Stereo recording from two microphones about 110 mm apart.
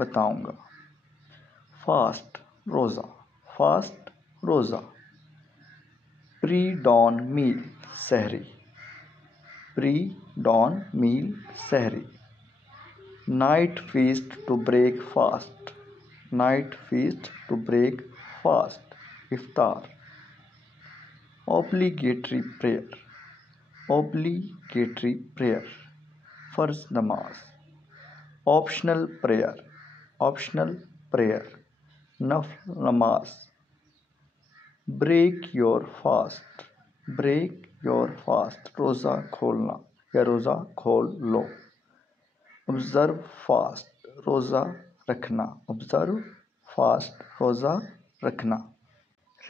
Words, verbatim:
बताऊंगा। फास्ट रोज़ा, फास्ट रोज़ा। प्री डॉन मील सहरी, प्री डॉन मील सहरी। Night feast to break fast, night feast to break fast Iftikhar. Obligatory prayer, obligatory prayer फ़र्ज नमाज। Optional prayer, optional prayer नफल नमाज। Break your fast, break your fast रोज़ा खोलना या रोज़ा खोल लो। ऑब्ज़र्व फास्ट रोज़ा रखना, ऑब्ज़र्व फास्ट रोज़ा रखना।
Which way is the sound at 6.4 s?
15° left (ahead or behind).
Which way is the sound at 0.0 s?
20° left (ahead or behind).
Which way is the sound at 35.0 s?
15° left (ahead or behind).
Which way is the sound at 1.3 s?
20° left (ahead or behind).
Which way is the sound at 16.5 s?
15° left (ahead or behind).